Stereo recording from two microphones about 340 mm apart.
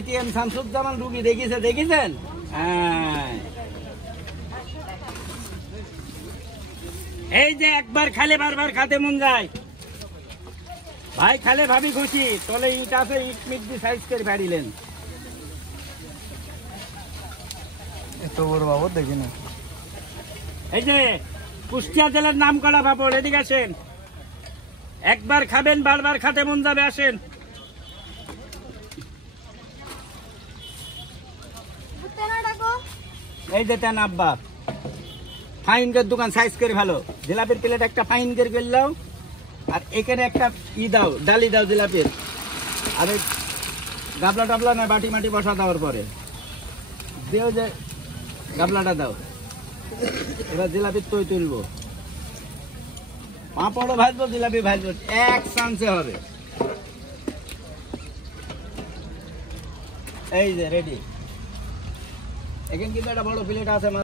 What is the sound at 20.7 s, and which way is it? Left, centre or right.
Speech, centre.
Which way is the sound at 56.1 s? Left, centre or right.
Left.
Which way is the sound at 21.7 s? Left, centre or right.
Centre.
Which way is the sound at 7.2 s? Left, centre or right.
Left.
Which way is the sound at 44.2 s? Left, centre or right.
Centre.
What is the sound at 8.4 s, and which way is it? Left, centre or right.
Speech, centre.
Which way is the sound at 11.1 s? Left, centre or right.
Centre.